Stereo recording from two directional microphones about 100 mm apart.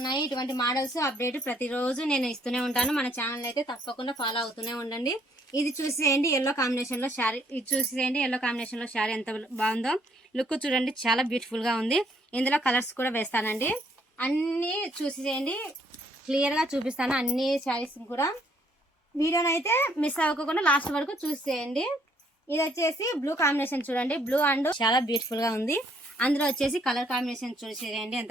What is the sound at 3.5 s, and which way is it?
Speech, 45° left (ahead or behind).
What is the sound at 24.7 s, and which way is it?
A woman's voice, 45° left (ahead or behind).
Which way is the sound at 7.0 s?
15° left (ahead or behind).